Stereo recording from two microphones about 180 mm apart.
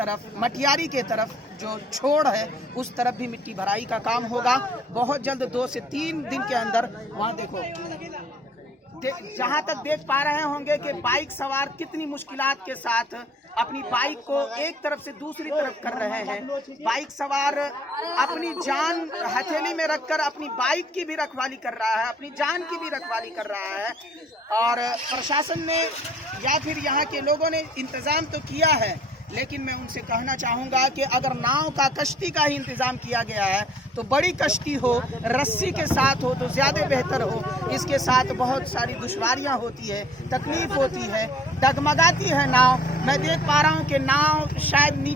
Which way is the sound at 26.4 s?
50° right (ahead or behind).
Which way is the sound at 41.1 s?
20° left (ahead or behind).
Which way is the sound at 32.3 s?
10° right (ahead or behind).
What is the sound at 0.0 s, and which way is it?
A man's voice, 10° right (ahead or behind).